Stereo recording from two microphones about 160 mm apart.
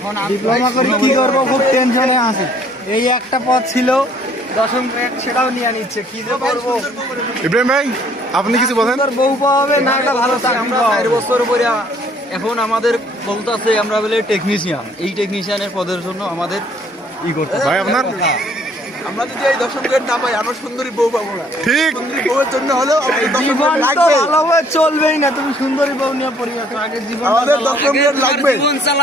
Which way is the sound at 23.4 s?
10° left (ahead or behind).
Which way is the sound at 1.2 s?
50° left (ahead or behind).